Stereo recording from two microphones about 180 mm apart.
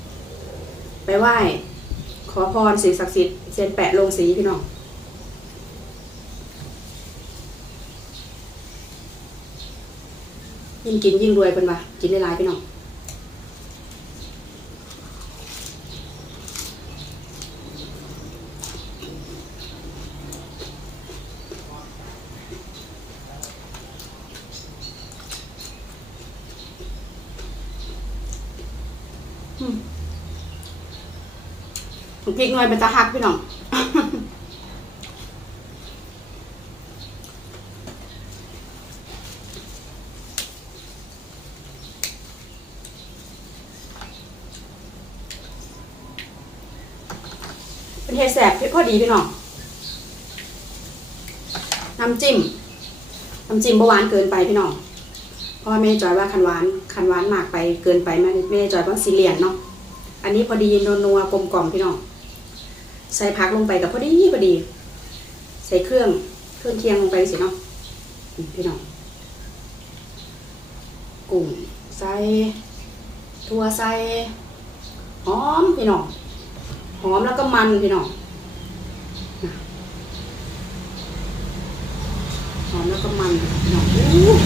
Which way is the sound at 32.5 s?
10° left (ahead or behind).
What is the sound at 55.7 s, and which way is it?
Speech, 5° left (ahead or behind).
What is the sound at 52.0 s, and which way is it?
A woman's voice, 15° left (ahead or behind).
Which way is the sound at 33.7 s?
5° left (ahead or behind).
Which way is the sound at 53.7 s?
10° left (ahead or behind).